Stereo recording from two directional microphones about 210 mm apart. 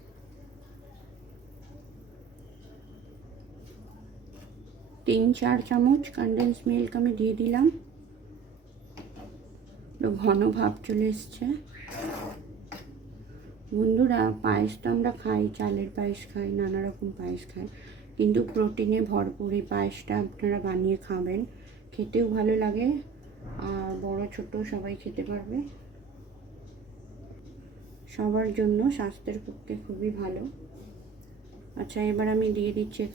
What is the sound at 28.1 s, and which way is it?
Speech, 60° right (ahead or behind).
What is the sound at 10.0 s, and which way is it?
A woman's voice, 55° right (ahead or behind).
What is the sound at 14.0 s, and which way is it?
A woman's voice, 55° right (ahead or behind).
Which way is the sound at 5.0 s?
55° right (ahead or behind).